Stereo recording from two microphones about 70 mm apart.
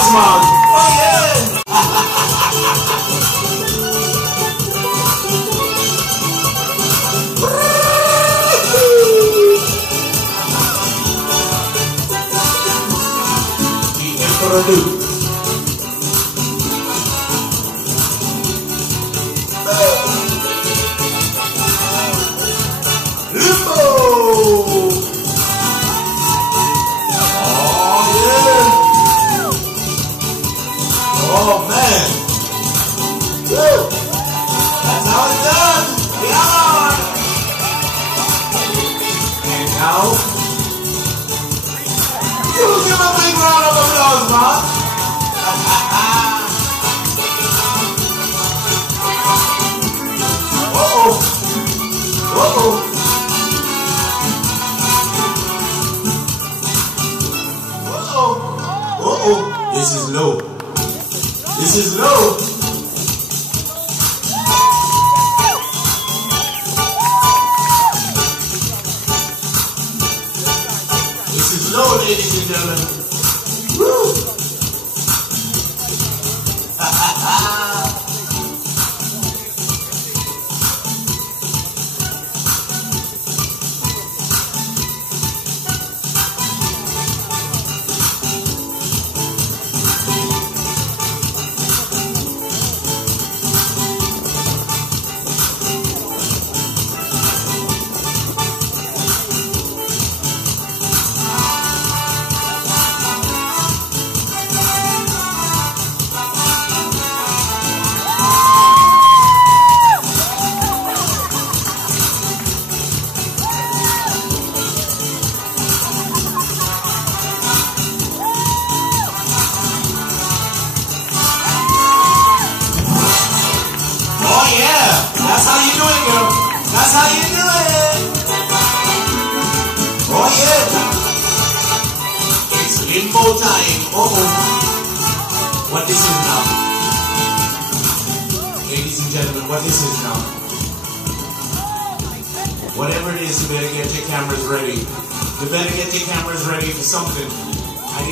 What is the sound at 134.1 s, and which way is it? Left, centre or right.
Speech, right.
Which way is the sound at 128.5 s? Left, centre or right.
Centre.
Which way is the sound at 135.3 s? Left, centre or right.
Right.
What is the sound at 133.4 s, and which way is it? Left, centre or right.
Music, centre.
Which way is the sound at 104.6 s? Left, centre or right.
Right.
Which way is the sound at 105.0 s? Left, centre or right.
Centre.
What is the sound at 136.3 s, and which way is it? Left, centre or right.
Music, centre.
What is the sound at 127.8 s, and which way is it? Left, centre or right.
Music, right.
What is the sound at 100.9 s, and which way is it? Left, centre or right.
Music, centre.